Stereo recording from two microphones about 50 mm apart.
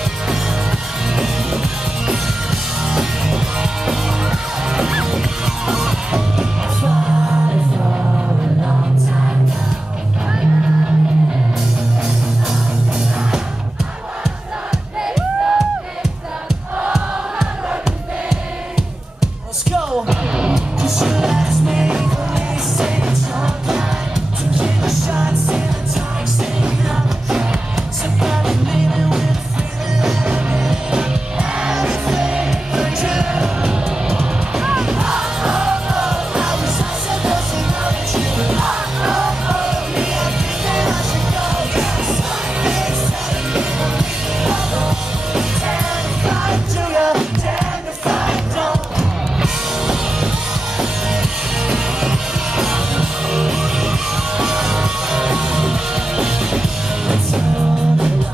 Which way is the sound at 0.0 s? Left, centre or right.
Centre.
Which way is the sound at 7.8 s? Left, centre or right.
Right.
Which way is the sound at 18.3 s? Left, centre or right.
Centre.